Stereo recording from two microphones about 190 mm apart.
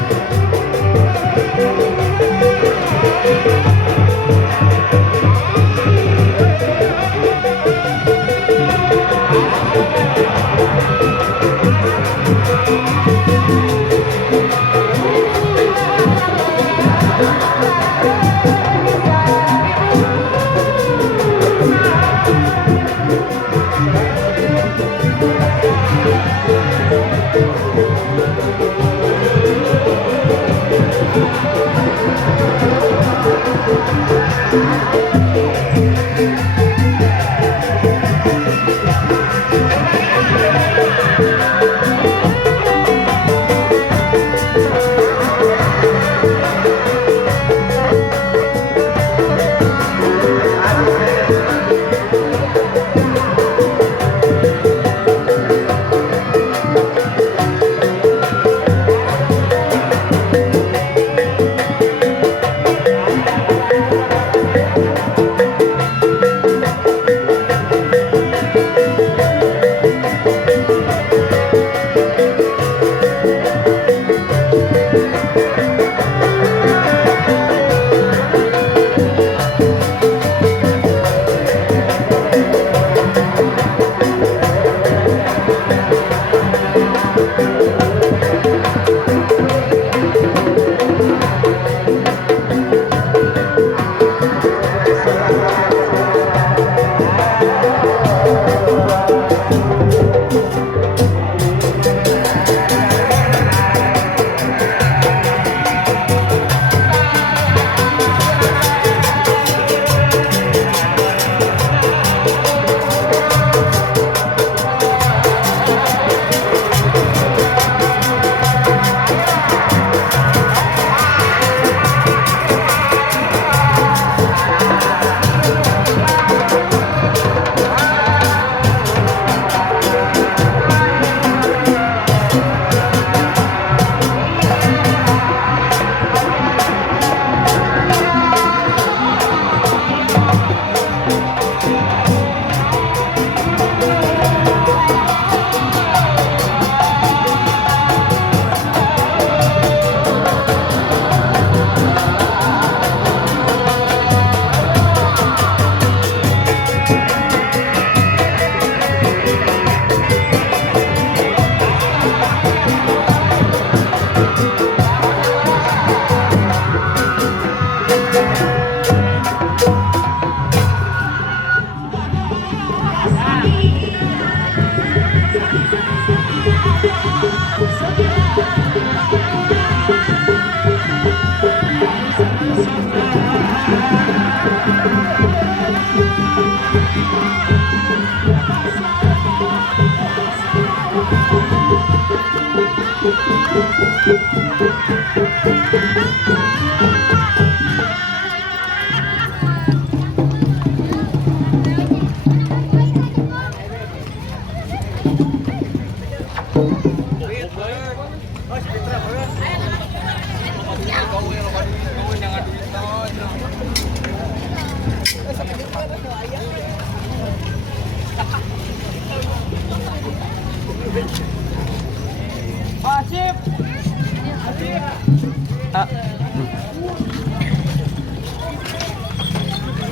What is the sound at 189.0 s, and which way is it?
Music, 35° right (ahead or behind).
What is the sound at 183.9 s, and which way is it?
Music, 35° right (ahead or behind).